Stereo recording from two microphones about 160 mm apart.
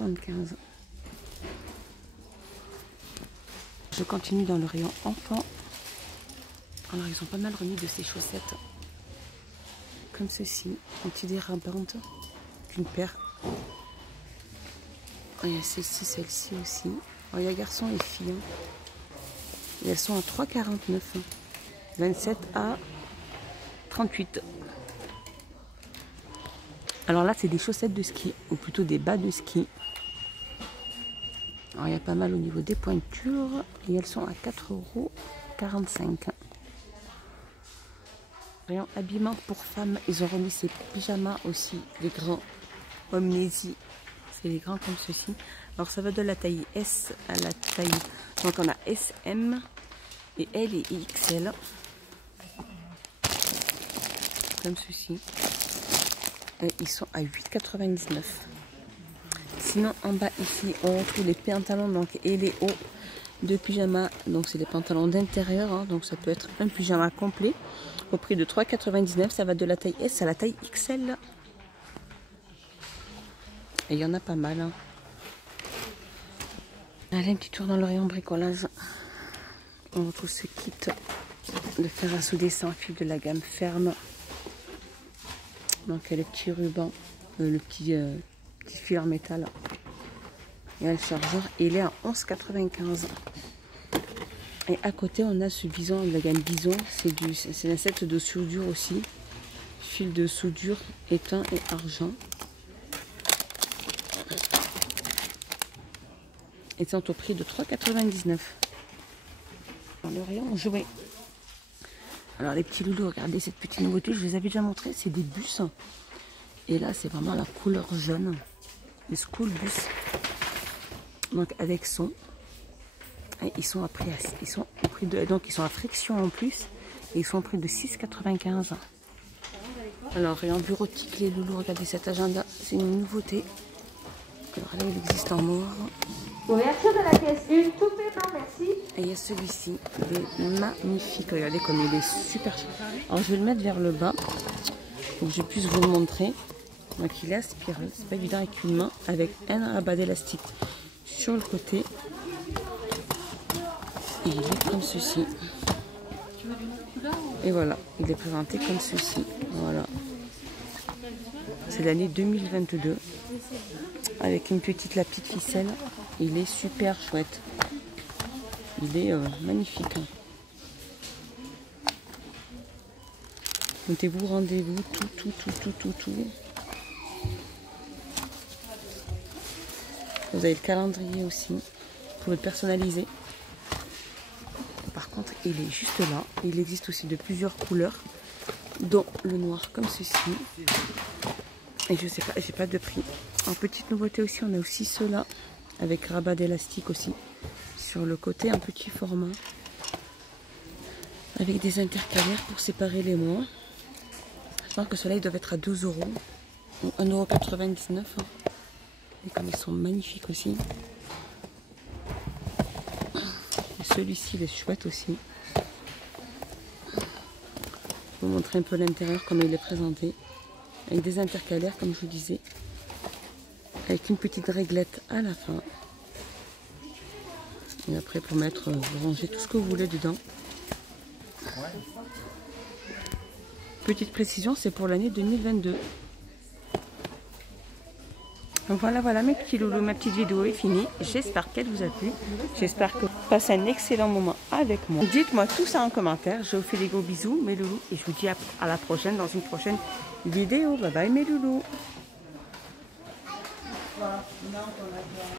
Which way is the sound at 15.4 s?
20° right (ahead or behind).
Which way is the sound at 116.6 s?
25° right (ahead or behind).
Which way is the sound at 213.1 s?
35° right (ahead or behind).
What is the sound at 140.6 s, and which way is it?
Speech, 20° right (ahead or behind).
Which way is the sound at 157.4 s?
20° right (ahead or behind).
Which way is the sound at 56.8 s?
20° right (ahead or behind).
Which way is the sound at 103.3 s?
25° right (ahead or behind).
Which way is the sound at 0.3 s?
15° right (ahead or behind).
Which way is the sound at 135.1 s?
15° right (ahead or behind).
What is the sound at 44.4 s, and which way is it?
Speech, 10° right (ahead or behind).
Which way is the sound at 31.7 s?
20° right (ahead or behind).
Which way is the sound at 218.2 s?
20° right (ahead or behind).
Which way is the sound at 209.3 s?
30° right (ahead or behind).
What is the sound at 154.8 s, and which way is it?
Speech, 35° right (ahead or behind).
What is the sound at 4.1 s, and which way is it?
Speech, centre (ahead or behind).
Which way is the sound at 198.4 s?
25° right (ahead or behind).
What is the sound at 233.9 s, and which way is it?
Speech, 10° right (ahead or behind).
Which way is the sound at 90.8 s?
20° right (ahead or behind).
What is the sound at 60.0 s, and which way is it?
Speech, 5° right (ahead or behind).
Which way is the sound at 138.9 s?
15° right (ahead or behind).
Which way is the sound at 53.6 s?
65° right (ahead or behind).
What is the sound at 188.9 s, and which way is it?
Speech, 20° right (ahead or behind).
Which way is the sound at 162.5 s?
15° right (ahead or behind).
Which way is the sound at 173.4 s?
45° right (ahead or behind).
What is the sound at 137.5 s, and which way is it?
Speech, centre (ahead or behind).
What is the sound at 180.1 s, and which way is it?
Speech, 25° right (ahead or behind).